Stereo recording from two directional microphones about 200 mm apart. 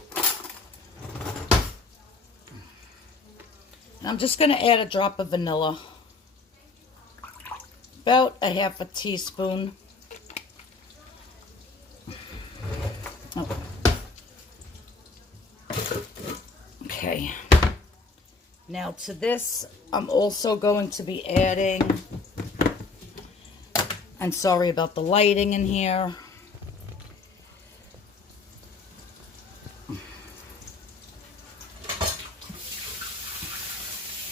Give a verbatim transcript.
I'm just going to add a drop of vanilla. About a half a teaspoon. Oh. Okay. Now to this, I'm also going to be adding, I'm sorry about the lighting in here.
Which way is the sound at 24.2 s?
15° left (ahead or behind).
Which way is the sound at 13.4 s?
20° left (ahead or behind).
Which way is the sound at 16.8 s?
45° left (ahead or behind).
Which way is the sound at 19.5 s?
20° left (ahead or behind).